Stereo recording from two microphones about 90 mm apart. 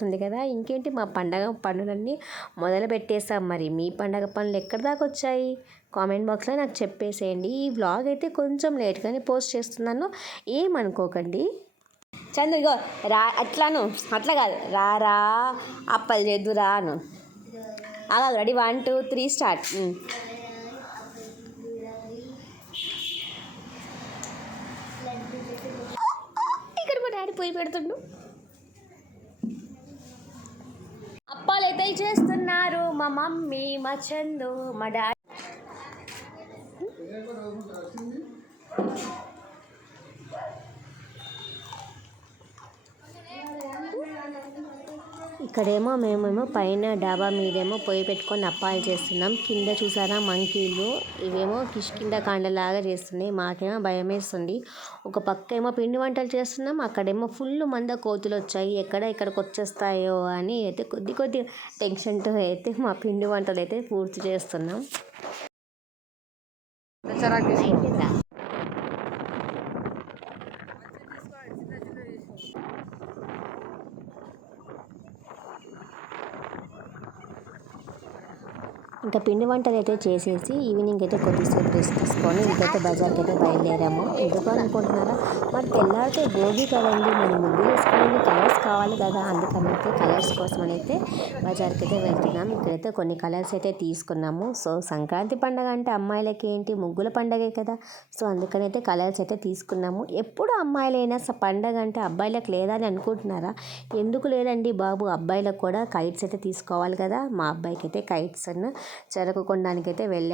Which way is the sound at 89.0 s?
30° right (ahead or behind).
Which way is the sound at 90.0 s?
40° right (ahead or behind).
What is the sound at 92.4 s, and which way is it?
A woman's voice, 35° right (ahead or behind).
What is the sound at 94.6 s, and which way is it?
A woman's voice, 25° right (ahead or behind).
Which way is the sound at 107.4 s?
20° right (ahead or behind).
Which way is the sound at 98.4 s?
50° right (ahead or behind).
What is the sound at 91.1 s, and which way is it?
Speech, 60° right (ahead or behind).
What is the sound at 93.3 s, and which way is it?
A woman's voice, 55° right (ahead or behind).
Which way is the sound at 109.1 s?
40° right (ahead or behind).